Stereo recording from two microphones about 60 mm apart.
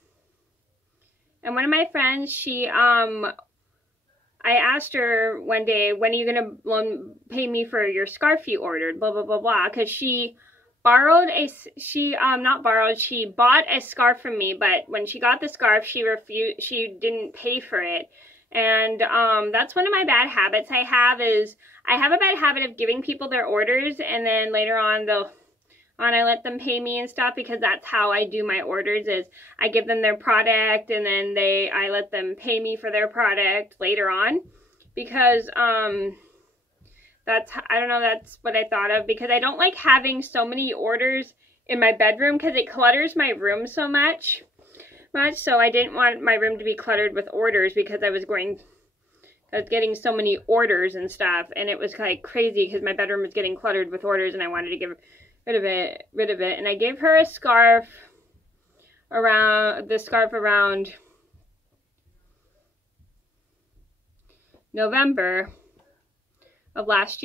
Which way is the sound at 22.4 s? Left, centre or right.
Right.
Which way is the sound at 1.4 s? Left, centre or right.
Right.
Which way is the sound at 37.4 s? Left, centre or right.
Right.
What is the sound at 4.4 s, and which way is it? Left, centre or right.
Speech, right.